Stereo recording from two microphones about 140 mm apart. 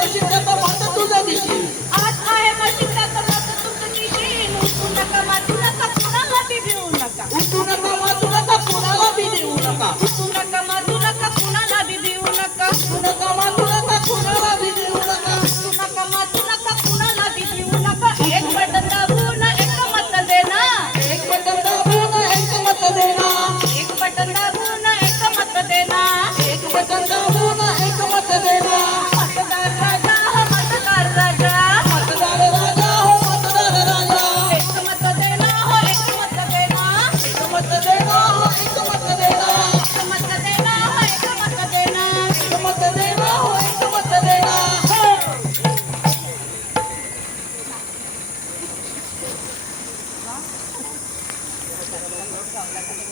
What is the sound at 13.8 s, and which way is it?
Music, 15° left (ahead or behind).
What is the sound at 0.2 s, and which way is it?
Music, 15° left (ahead or behind).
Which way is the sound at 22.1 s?
10° left (ahead or behind).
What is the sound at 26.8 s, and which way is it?
Music, 5° left (ahead or behind).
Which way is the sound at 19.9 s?
10° left (ahead or behind).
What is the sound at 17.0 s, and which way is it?
Music, 15° left (ahead or behind).